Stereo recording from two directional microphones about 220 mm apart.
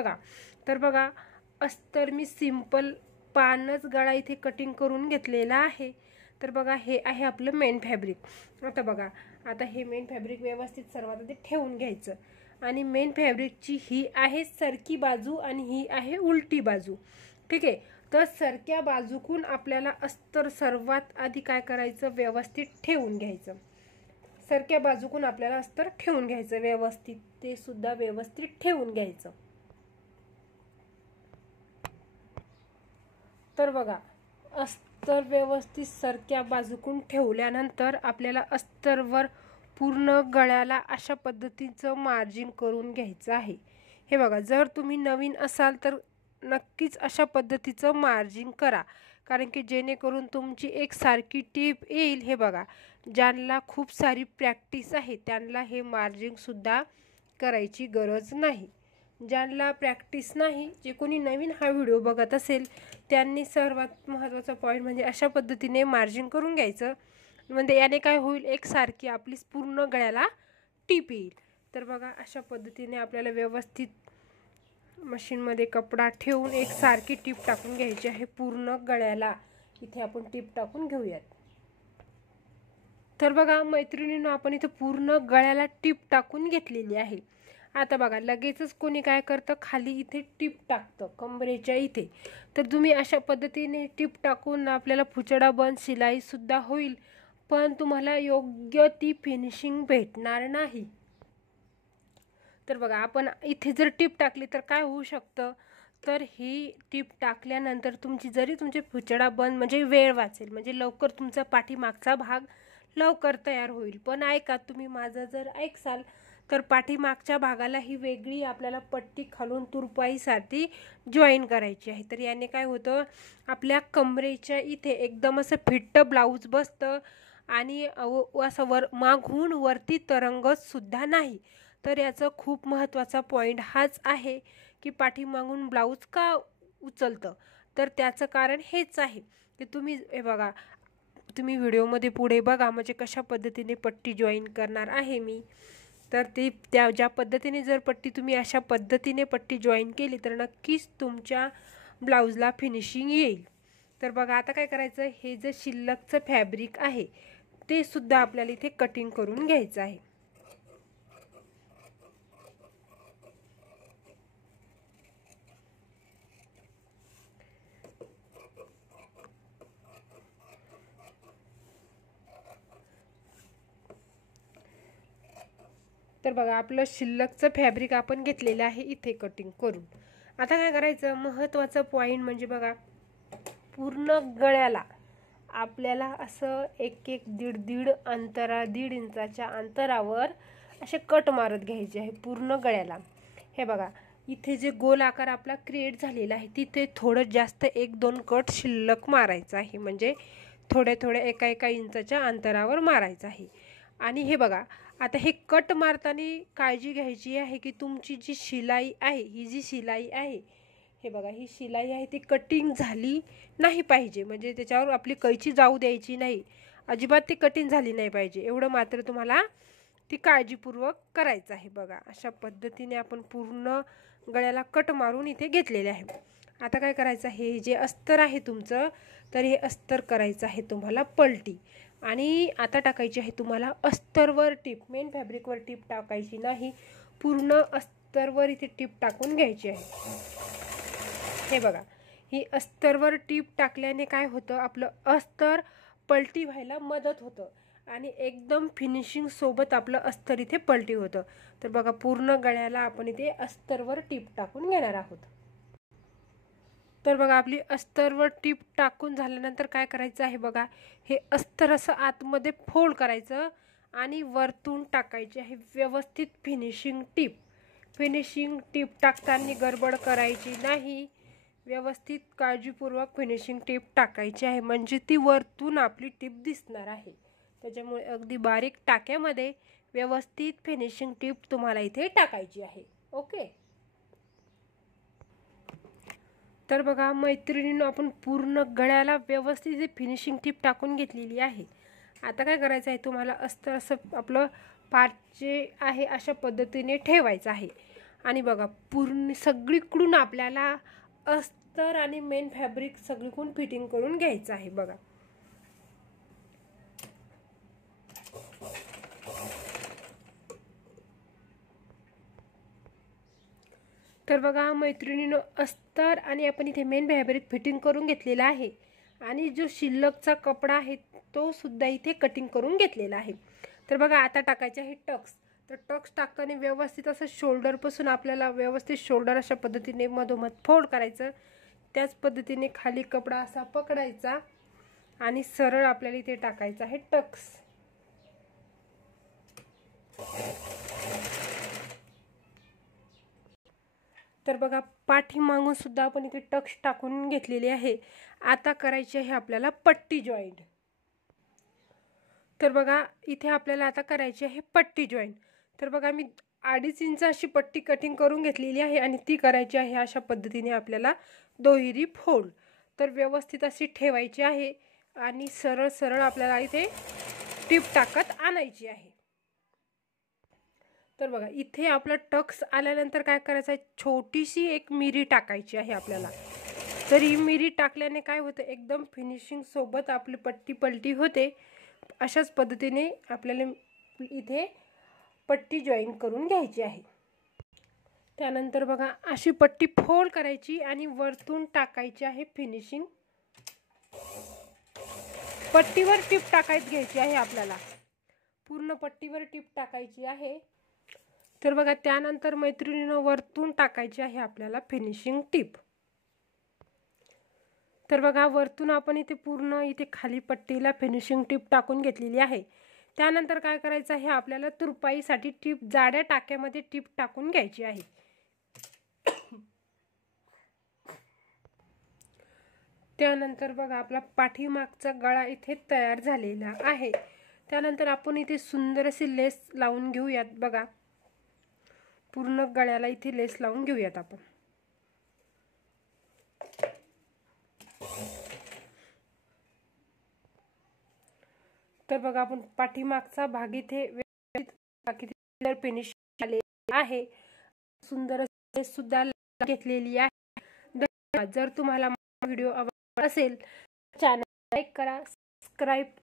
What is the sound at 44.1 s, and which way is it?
A woman's voice, 55° left (ahead or behind).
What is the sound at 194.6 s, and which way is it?
A woman's voice, 55° left (ahead or behind).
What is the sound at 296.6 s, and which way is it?
A woman's voice, 45° left (ahead or behind).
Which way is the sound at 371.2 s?
30° left (ahead or behind).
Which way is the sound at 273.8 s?
60° left (ahead or behind).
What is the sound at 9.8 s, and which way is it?
A woman's voice, 35° left (ahead or behind).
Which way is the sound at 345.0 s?
55° left (ahead or behind).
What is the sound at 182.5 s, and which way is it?
A woman's voice, 50° left (ahead or behind).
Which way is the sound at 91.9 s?
55° left (ahead or behind).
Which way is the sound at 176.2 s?
35° left (ahead or behind).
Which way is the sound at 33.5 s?
20° left (ahead or behind).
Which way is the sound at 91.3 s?
25° left (ahead or behind).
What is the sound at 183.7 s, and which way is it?
Speech, 5° left (ahead or behind).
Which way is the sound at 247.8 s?
35° left (ahead or behind).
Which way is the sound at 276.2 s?
40° left (ahead or behind).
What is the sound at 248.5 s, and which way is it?
A woman's voice, 55° left (ahead or behind).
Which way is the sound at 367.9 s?
65° left (ahead or behind).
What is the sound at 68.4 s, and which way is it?
A woman's voice, 45° left (ahead or behind).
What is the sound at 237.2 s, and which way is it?
A woman's voice, 50° left (ahead or behind).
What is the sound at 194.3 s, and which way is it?
Speech, 20° left (ahead or behind).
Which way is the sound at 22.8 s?
45° left (ahead or behind).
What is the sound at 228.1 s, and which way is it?
A woman's voice, 40° left (ahead or behind).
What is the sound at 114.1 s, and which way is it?
A woman's voice, 55° left (ahead or behind).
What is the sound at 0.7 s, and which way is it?
A woman's voice, 50° left (ahead or behind).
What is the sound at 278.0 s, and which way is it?
A woman's voice, 45° left (ahead or behind).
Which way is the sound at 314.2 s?
55° left (ahead or behind).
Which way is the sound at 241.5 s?
55° left (ahead or behind).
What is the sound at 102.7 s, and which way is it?
A woman's voice, 55° left (ahead or behind).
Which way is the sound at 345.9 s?
35° left (ahead or behind).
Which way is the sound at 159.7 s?
50° left (ahead or behind).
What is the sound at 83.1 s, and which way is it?
A woman's voice, 55° left (ahead or behind).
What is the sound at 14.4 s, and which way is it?
A woman's voice, 30° left (ahead or behind).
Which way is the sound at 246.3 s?
30° left (ahead or behind).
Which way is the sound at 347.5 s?
50° left (ahead or behind).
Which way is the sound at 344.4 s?
35° left (ahead or behind).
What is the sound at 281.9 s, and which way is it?
A woman's voice, 35° left (ahead or behind).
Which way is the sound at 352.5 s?
50° left (ahead or behind).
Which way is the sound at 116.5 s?
60° left (ahead or behind).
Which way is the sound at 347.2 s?
25° left (ahead or behind).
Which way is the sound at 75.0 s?
55° left (ahead or behind).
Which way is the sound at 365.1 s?
50° left (ahead or behind).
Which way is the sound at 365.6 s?
55° left (ahead or behind).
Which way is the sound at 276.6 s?
20° left (ahead or behind).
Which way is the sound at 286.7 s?
55° left (ahead or behind).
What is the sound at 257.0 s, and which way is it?
A woman's voice, 35° left (ahead or behind).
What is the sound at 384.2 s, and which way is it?
Speech, 20° left (ahead or behind).